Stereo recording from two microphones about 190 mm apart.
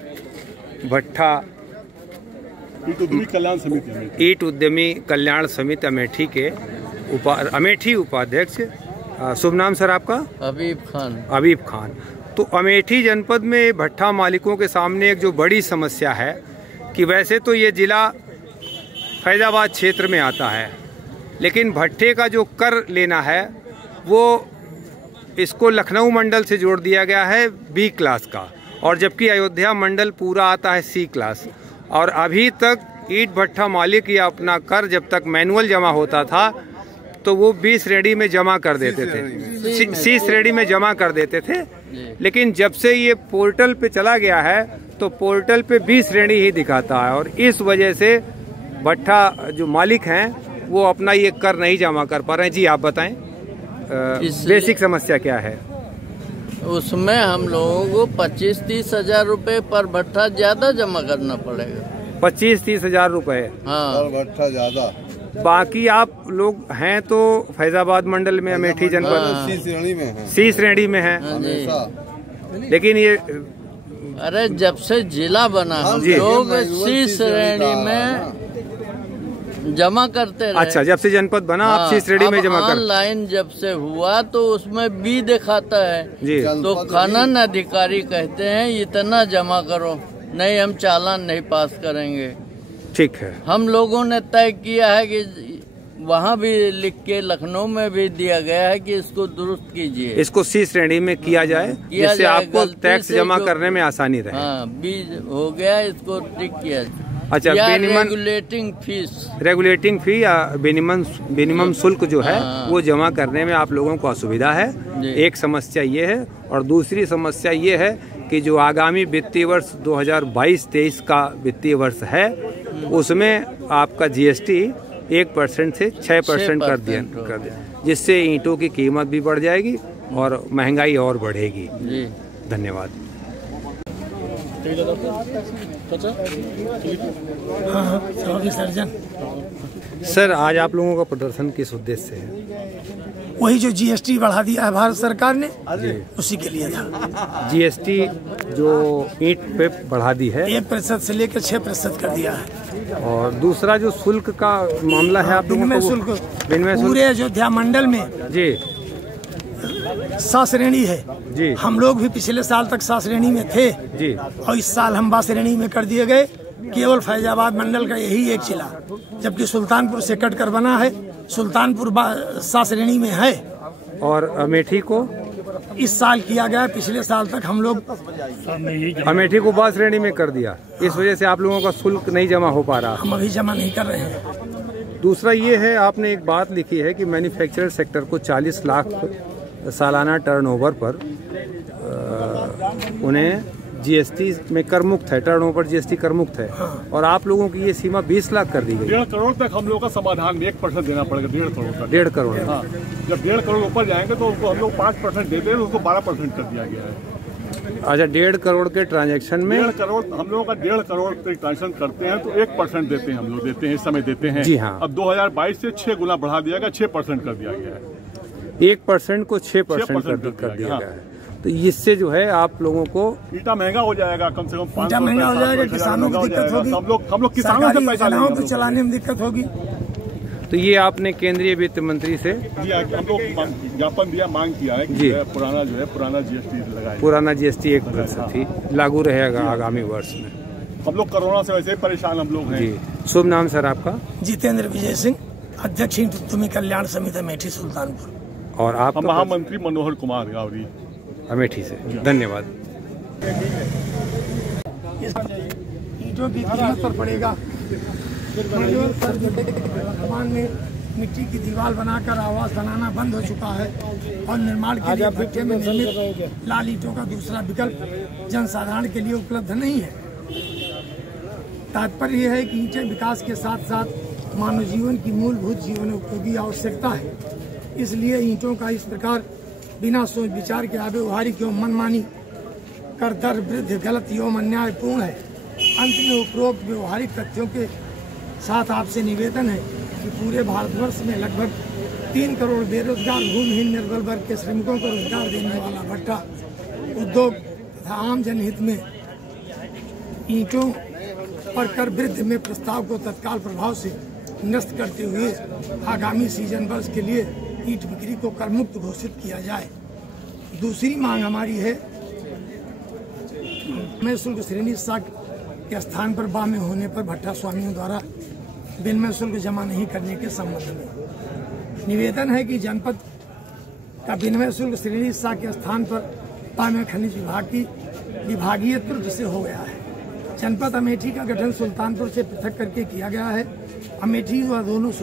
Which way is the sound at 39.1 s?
65° left (ahead or behind).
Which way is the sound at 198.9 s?
30° right (ahead or behind).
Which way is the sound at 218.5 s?
20° right (ahead or behind).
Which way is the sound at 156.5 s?
5° right (ahead or behind).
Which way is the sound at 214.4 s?
15° right (ahead or behind).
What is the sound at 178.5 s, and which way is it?
A man's voice, 45° left (ahead or behind).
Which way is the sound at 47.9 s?
10° right (ahead or behind).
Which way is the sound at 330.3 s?
10° left (ahead or behind).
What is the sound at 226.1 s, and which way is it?
Speech, 15° right (ahead or behind).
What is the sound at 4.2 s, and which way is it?
Speech, 5° right (ahead or behind).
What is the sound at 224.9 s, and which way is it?
A man's voice, 20° left (ahead or behind).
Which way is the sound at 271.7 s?
Centre (ahead or behind).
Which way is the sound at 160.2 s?
5° right (ahead or behind).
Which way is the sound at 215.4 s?
5° right (ahead or behind).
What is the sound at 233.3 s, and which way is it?
Speech, 35° right (ahead or behind).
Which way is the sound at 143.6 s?
Centre (ahead or behind).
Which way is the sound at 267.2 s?
Centre (ahead or behind).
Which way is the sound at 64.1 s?
40° left (ahead or behind).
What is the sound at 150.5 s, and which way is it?
Speech, centre (ahead or behind).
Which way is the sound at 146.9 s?
20° left (ahead or behind).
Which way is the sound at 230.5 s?
5° right (ahead or behind).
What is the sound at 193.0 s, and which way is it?
Speech, 20° right (ahead or behind).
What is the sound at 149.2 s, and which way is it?
Speech, 15° right (ahead or behind).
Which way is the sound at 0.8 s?
15° right (ahead or behind).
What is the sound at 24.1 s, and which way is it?
Speech, centre (ahead or behind).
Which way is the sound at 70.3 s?
5° right (ahead or behind).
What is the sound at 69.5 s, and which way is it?
Speech, 35° left (ahead or behind).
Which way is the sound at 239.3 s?
10° right (ahead or behind).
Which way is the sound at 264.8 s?
25° left (ahead or behind).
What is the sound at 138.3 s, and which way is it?
Speech, 10° right (ahead or behind).